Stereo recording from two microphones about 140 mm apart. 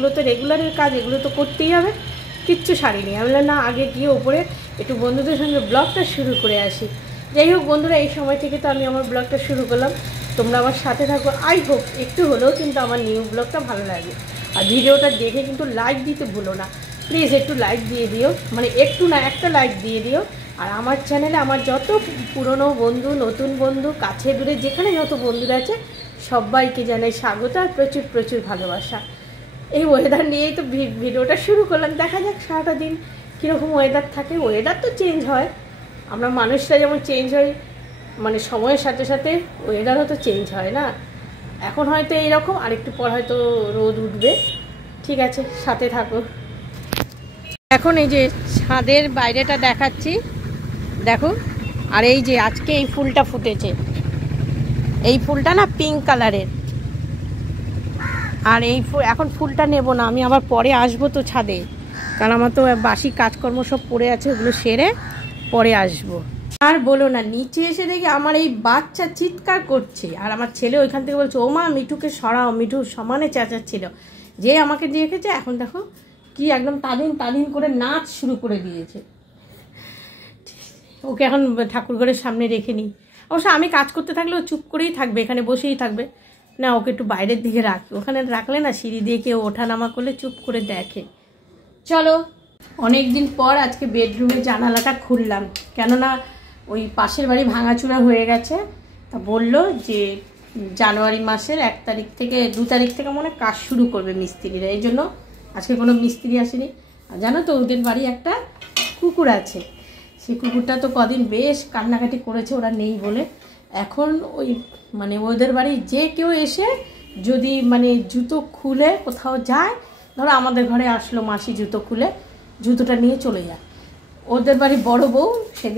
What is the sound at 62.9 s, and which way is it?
Speech, 10° right (ahead or behind).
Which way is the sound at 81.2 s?
5° left (ahead or behind).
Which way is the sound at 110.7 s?
30° left (ahead or behind).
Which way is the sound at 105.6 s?
25° left (ahead or behind).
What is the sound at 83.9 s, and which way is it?
A woman's voice, 10° left (ahead or behind).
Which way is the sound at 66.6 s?
15° left (ahead or behind).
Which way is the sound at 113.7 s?
25° left (ahead or behind).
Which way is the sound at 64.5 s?
10° right (ahead or behind).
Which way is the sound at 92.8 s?
25° left (ahead or behind).